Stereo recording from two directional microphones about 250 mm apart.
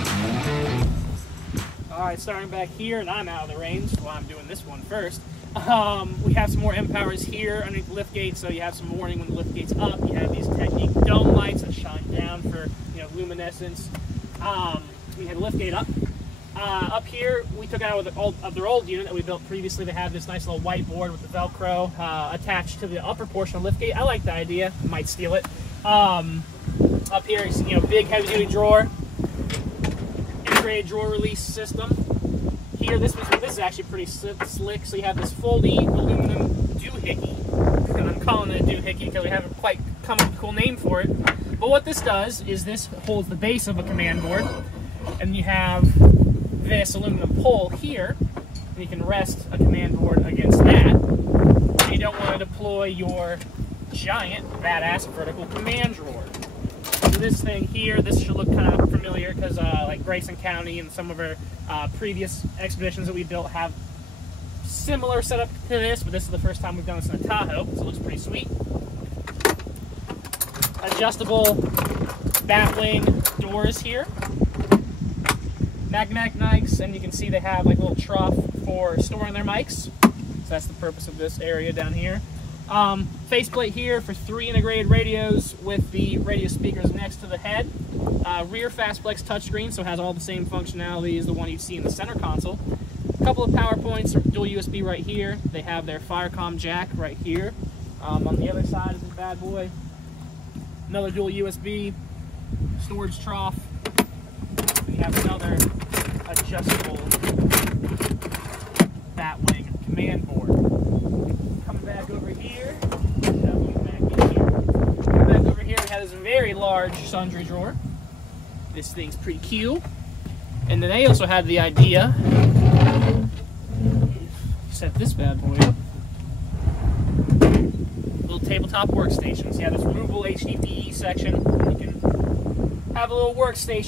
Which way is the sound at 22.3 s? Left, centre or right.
Centre.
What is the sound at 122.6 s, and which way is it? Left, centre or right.
Music, centre.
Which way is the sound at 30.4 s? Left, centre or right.
Centre.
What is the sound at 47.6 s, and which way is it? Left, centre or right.
Speech, centre.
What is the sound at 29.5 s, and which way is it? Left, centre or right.
Vehicle, centre.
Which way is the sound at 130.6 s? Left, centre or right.
Centre.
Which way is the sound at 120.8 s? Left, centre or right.
Centre.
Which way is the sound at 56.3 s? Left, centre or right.
Centre.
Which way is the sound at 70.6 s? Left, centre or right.
Centre.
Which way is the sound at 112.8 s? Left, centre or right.
Centre.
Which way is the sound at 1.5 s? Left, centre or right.
Centre.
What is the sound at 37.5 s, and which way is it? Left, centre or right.
Speech, centre.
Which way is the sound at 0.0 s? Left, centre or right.
Centre.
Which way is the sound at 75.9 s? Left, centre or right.
Centre.